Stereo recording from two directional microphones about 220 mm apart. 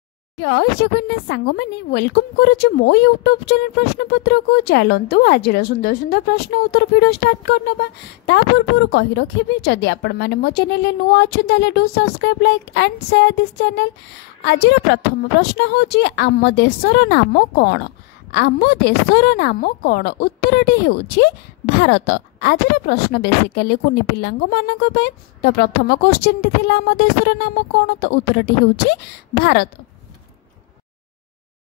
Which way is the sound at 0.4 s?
50° left (ahead or behind).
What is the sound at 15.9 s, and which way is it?
Speech, 50° left (ahead or behind).